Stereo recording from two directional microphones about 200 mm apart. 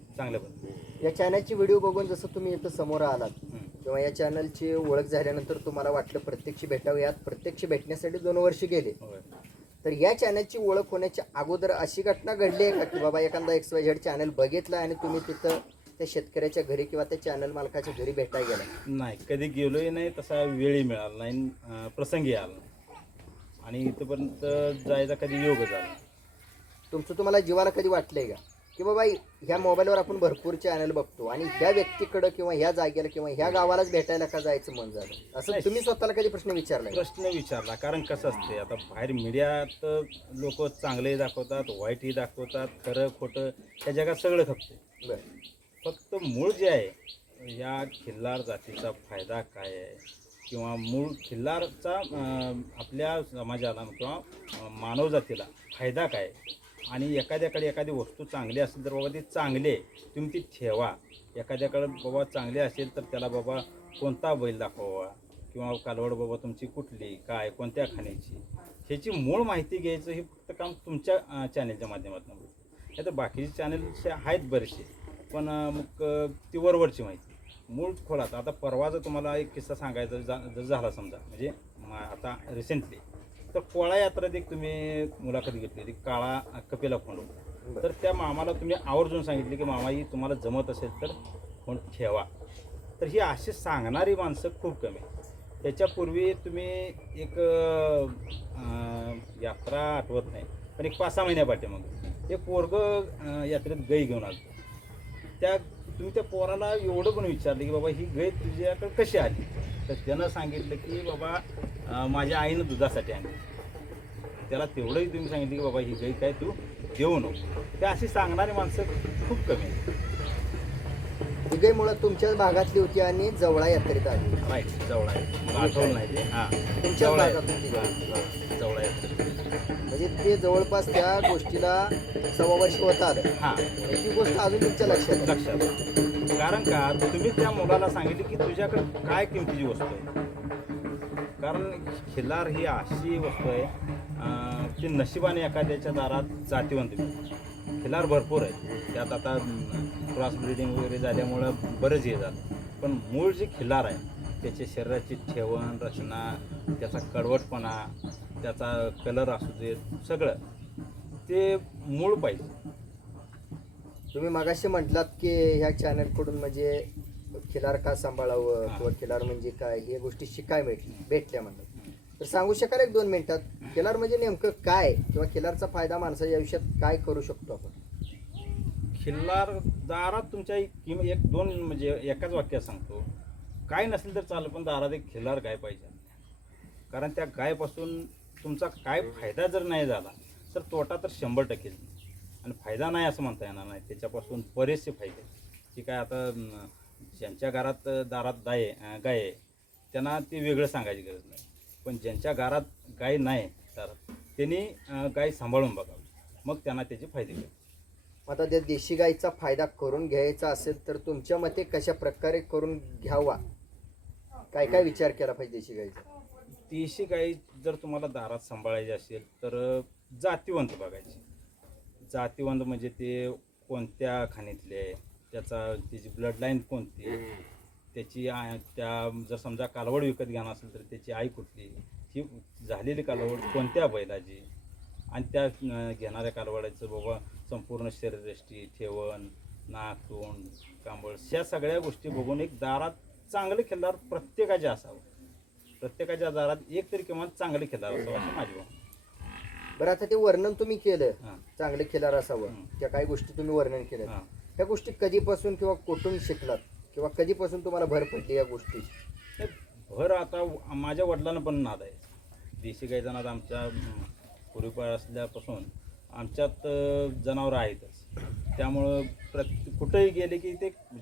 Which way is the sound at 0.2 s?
Centre (ahead or behind).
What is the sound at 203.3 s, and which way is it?
Music, centre (ahead or behind).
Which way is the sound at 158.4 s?
Centre (ahead or behind).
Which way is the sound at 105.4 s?
Centre (ahead or behind).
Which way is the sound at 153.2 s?
Centre (ahead or behind).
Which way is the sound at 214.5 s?
15° left (ahead or behind).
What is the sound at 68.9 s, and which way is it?
Speech, centre (ahead or behind).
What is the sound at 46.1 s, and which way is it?
Speech, centre (ahead or behind).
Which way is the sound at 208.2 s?
15° left (ahead or behind).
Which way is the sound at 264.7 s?
Centre (ahead or behind).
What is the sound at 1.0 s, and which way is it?
Speech, 15° left (ahead or behind).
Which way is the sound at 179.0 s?
Centre (ahead or behind).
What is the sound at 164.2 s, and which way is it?
Speech, 15° left (ahead or behind).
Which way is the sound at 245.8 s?
Centre (ahead or behind).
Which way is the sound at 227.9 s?
Centre (ahead or behind).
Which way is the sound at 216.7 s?
Centre (ahead or behind).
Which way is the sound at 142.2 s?
Centre (ahead or behind).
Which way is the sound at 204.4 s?
Centre (ahead or behind).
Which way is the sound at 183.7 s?
Centre (ahead or behind).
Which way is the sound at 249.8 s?
15° left (ahead or behind).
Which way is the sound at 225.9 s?
Centre (ahead or behind).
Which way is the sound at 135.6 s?
55° right (ahead or behind).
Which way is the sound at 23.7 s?
Centre (ahead or behind).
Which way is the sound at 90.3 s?
Centre (ahead or behind).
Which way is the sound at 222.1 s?
Centre (ahead or behind).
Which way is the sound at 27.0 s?
15° left (ahead or behind).